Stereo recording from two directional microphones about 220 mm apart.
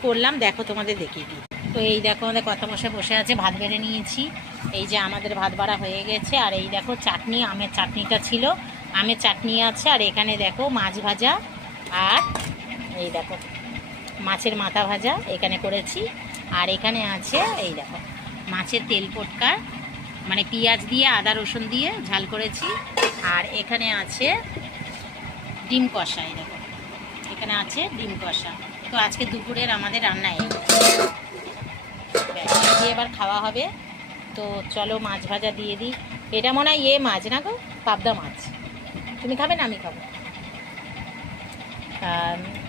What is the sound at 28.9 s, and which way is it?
Speech, 5° left (ahead or behind).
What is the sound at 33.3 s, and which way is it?
A woman's voice, 5° left (ahead or behind).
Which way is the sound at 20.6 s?
5° right (ahead or behind).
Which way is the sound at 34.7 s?
5° right (ahead or behind).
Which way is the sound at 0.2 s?
15° right (ahead or behind).